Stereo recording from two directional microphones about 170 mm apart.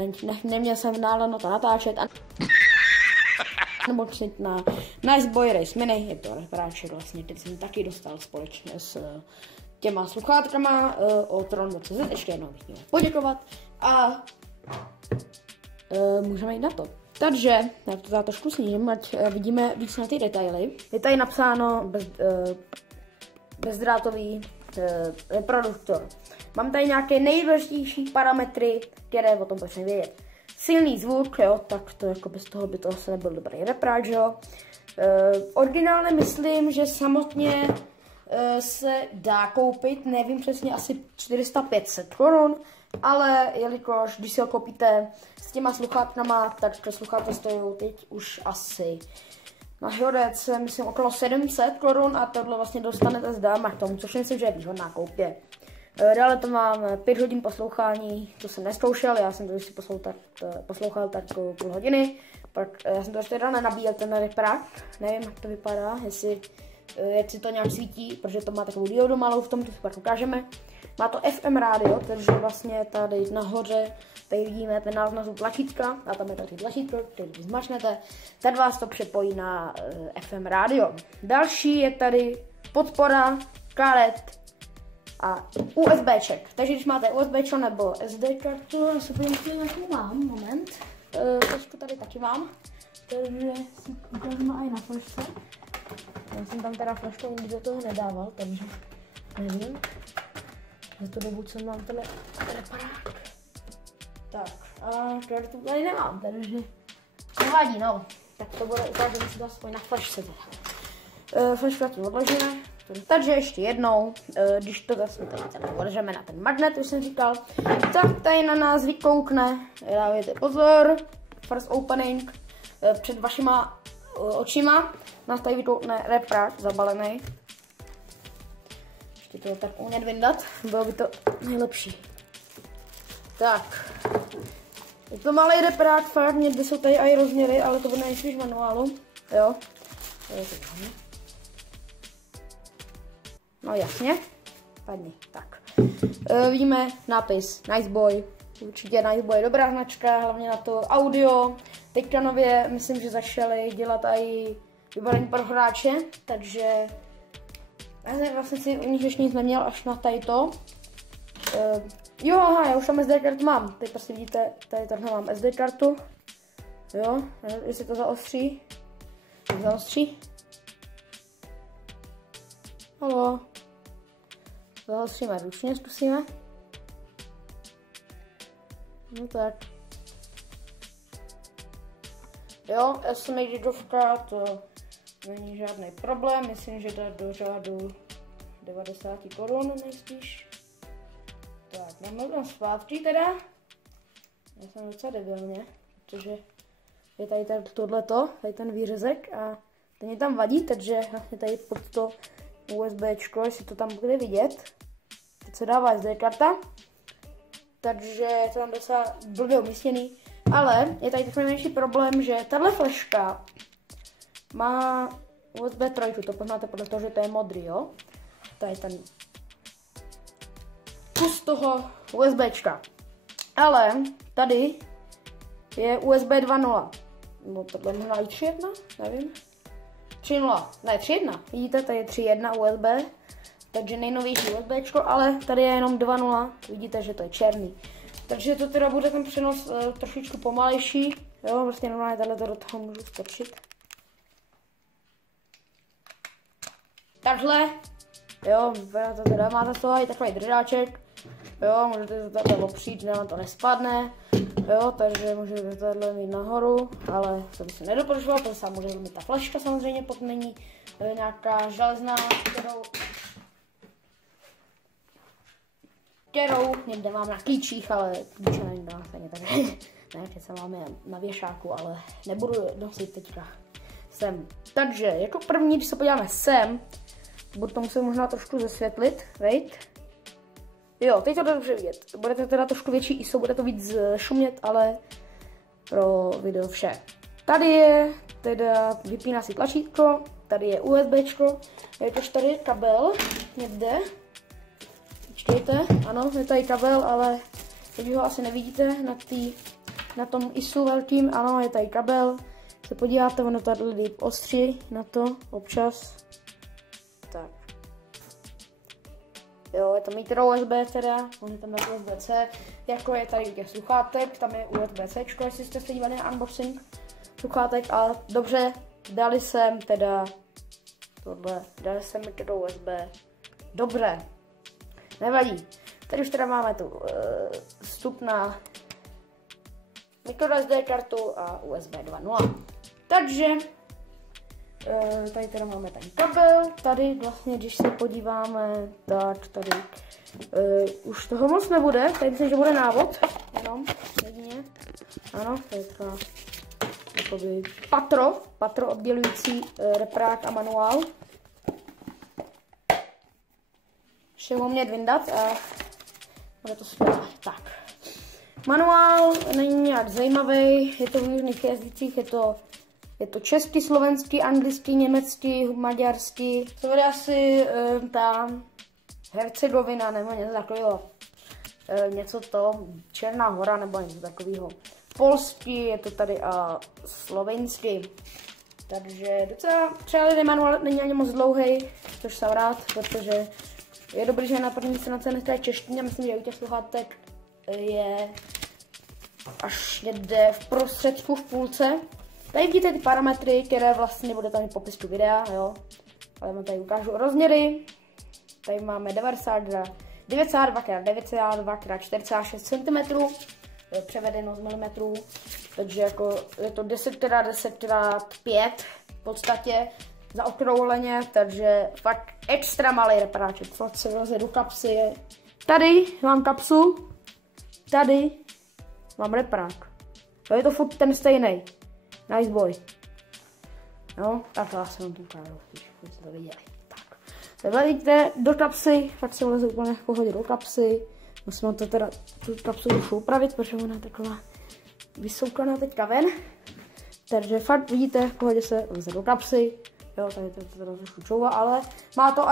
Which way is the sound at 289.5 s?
20° right (ahead or behind).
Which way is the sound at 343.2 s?
35° right (ahead or behind).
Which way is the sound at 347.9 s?
20° right (ahead or behind).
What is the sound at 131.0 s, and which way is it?
Speech, 15° right (ahead or behind).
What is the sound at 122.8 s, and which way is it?
Speech, 30° right (ahead or behind).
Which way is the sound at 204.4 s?
Centre (ahead or behind).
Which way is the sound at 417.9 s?
Centre (ahead or behind).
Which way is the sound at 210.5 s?
25° right (ahead or behind).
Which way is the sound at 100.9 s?
20° right (ahead or behind).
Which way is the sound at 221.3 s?
35° right (ahead or behind).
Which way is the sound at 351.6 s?
65° right (ahead or behind).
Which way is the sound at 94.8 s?
20° right (ahead or behind).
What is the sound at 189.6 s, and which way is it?
Music, centre (ahead or behind).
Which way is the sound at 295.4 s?
25° right (ahead or behind).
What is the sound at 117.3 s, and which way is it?
Speech, centre (ahead or behind).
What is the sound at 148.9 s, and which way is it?
Speech, 20° right (ahead or behind).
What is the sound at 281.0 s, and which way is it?
Speech, 15° right (ahead or behind).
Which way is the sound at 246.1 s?
65° right (ahead or behind).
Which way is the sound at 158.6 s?
40° right (ahead or behind).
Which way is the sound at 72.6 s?
Centre (ahead or behind).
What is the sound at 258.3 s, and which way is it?
Speech, 40° right (ahead or behind).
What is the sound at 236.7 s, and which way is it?
Speech, 15° right (ahead or behind).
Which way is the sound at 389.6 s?
15° right (ahead or behind).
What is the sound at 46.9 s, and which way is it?
Speech, 25° right (ahead or behind).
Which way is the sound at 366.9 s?
45° right (ahead or behind).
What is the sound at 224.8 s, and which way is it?
Music, centre (ahead or behind).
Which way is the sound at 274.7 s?
20° right (ahead or behind).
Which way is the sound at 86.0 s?
25° right (ahead or behind).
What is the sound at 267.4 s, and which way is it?
Speech, 20° right (ahead or behind).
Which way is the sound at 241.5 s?
15° right (ahead or behind).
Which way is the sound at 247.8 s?
Centre (ahead or behind).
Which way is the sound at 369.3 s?
15° right (ahead or behind).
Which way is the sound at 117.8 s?
20° right (ahead or behind).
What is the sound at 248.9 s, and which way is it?
Speech, 20° right (ahead or behind).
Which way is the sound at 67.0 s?
40° right (ahead or behind).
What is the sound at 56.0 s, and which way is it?
Speech, centre (ahead or behind).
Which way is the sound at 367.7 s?
20° right (ahead or behind).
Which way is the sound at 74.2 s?
15° right (ahead or behind).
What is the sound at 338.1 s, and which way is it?
Speech, 15° right (ahead or behind).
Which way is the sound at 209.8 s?
45° right (ahead or behind).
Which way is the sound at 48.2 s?
45° right (ahead or behind).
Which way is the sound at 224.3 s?
20° right (ahead or behind).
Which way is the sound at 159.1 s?
30° right (ahead or behind).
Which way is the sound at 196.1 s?
40° right (ahead or behind).